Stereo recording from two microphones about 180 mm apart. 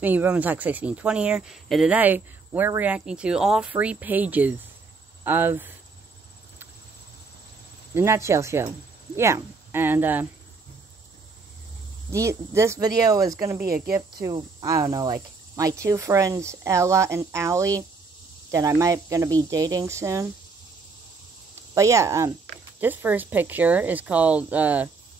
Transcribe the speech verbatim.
me, Roman Talk sixteen twenty here, and today we're reacting to all three pages of the Nutshell Show. Yeah, and uh, the, this video is going to be a gift to, I don't know, like my two friends, Ella and Allie, that I might going to be dating soon. But yeah, um, this first picture is called uh,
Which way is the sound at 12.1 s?
15° right (ahead or behind).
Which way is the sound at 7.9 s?
15° right (ahead or behind).